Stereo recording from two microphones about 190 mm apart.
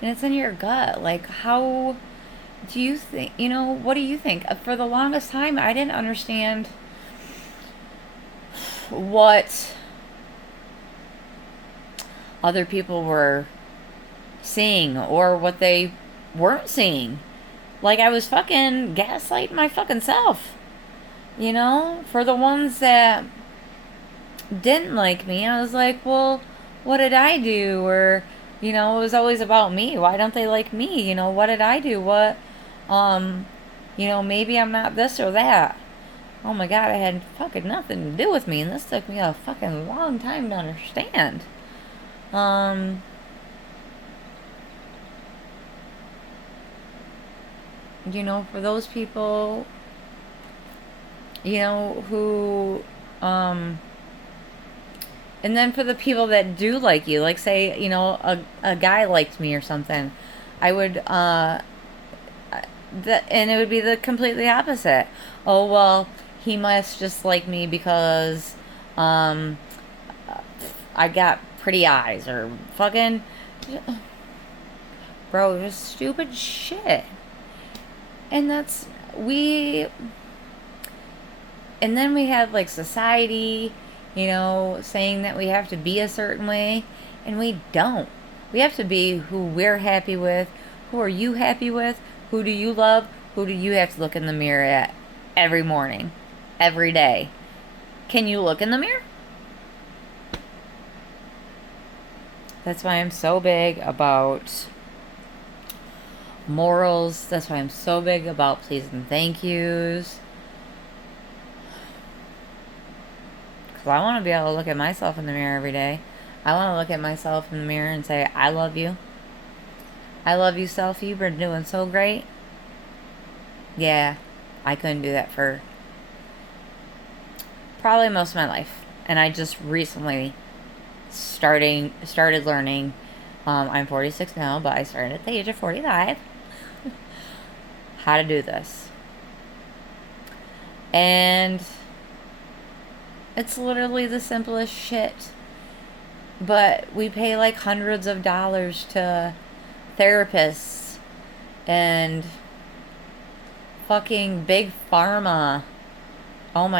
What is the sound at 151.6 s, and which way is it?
Speech, 25° left (ahead or behind).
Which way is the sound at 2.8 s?
30° left (ahead or behind).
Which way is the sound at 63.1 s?
25° left (ahead or behind).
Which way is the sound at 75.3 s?
25° left (ahead or behind).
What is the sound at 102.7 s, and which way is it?
Speech, 15° left (ahead or behind).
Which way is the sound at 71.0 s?
20° left (ahead or behind).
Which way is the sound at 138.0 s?
20° left (ahead or behind).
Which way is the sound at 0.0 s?
30° left (ahead or behind).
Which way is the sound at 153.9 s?
30° left (ahead or behind).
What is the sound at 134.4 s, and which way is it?
Speech, 25° left (ahead or behind).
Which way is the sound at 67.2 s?
25° left (ahead or behind).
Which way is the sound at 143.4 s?
25° left (ahead or behind).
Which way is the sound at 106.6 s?
20° left (ahead or behind).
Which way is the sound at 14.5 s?
30° left (ahead or behind).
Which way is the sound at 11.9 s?
30° left (ahead or behind).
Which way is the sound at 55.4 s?
25° left (ahead or behind).